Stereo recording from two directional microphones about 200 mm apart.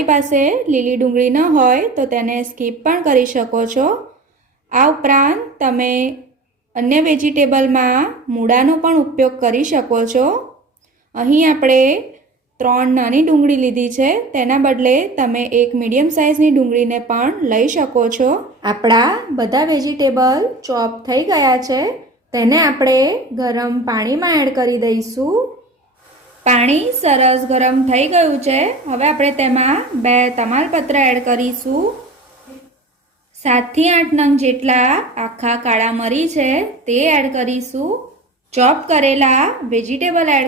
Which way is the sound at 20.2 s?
15° right (ahead or behind).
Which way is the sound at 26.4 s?
35° right (ahead or behind).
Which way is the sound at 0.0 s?
40° right (ahead or behind).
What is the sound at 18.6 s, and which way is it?
A woman's voice, 20° right (ahead or behind).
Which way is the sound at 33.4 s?
35° right (ahead or behind).